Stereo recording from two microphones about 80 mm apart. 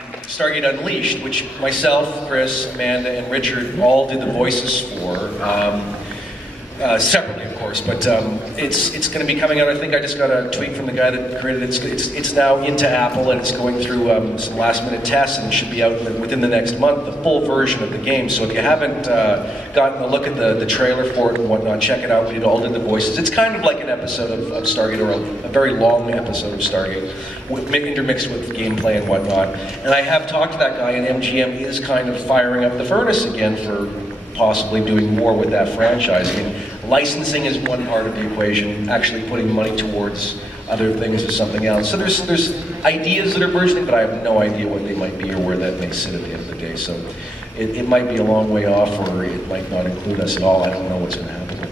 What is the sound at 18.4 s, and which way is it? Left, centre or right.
A man's voice, centre.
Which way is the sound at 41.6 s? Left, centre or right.
Centre.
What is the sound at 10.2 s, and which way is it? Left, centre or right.
A man's voice, centre.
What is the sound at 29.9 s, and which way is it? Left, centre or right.
A man's voice, centre.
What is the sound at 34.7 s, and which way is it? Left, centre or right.
A man's voice, centre.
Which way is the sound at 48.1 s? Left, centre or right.
Centre.